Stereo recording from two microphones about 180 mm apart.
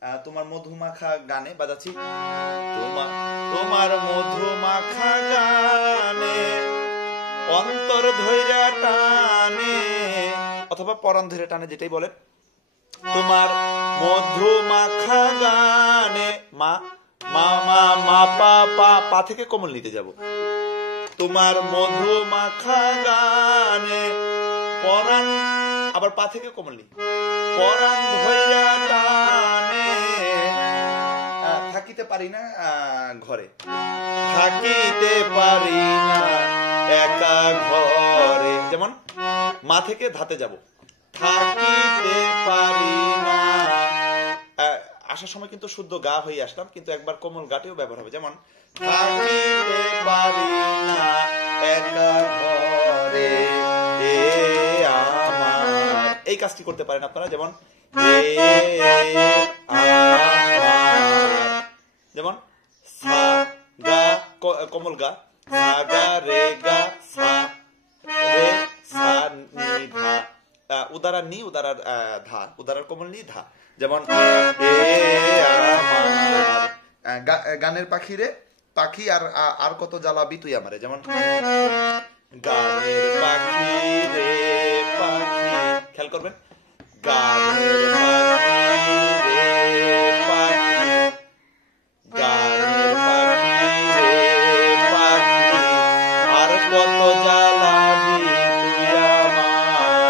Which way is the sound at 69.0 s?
40° left (ahead or behind).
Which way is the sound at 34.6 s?
45° left (ahead or behind).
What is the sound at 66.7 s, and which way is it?
Accordion, 40° left (ahead or behind).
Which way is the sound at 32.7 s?
65° left (ahead or behind).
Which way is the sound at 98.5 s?
15° left (ahead or behind).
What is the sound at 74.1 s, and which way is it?
Accordion, 15° left (ahead or behind).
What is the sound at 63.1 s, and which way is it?
Music, 40° left (ahead or behind).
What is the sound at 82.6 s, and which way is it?
Music, 20° left (ahead or behind).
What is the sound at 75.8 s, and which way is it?
Music, 15° left (ahead or behind).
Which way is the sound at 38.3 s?
40° left (ahead or behind).